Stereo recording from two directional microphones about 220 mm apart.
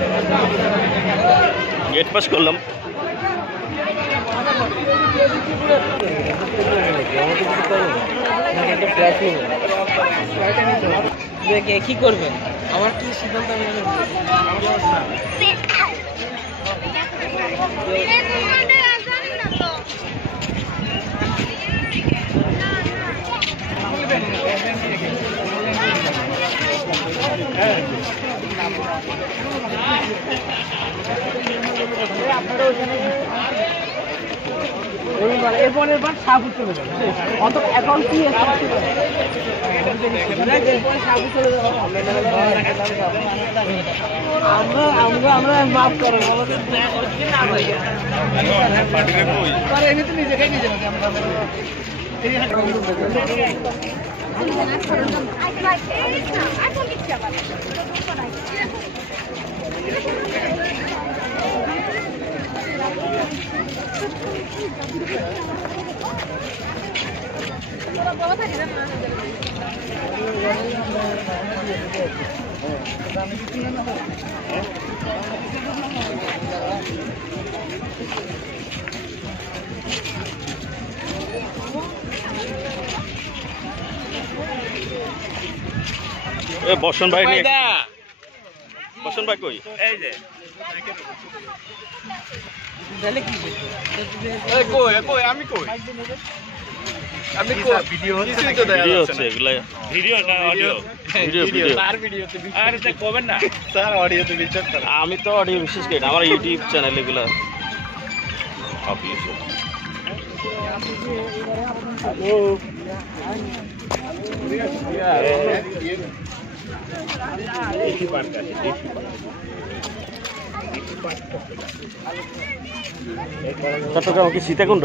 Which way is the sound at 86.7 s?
5° right (ahead or behind).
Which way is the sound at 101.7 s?
20° right (ahead or behind).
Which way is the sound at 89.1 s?
5° left (ahead or behind).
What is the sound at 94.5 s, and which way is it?
Speech, 15° left (ahead or behind).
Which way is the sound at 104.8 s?
10° left (ahead or behind).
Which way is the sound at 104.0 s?
15° right (ahead or behind).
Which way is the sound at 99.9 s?
30° right (ahead or behind).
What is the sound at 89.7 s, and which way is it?
Speech, 15° right (ahead or behind).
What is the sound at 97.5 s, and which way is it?
Speech, centre (ahead or behind).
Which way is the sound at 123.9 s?
15° right (ahead or behind).